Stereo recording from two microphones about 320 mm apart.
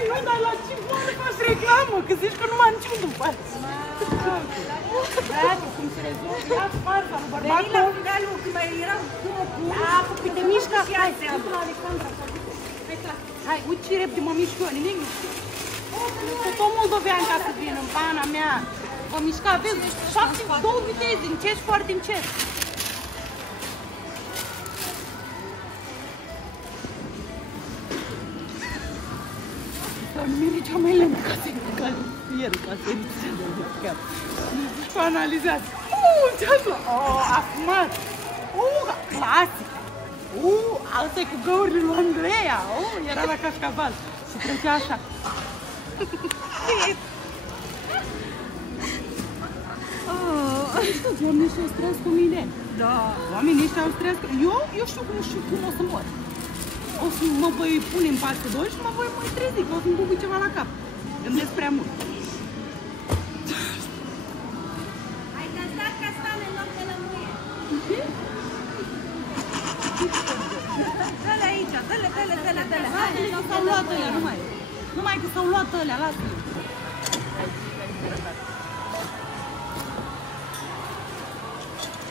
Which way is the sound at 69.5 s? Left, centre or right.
Centre.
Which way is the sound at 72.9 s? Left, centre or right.
Centre.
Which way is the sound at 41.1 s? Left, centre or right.
Centre.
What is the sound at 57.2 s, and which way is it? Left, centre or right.
Speech, centre.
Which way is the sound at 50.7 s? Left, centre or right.
Centre.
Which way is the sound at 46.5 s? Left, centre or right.
Centre.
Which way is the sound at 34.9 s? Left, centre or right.
Centre.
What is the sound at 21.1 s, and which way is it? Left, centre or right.
Speech, centre.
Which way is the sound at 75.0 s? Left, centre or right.
Centre.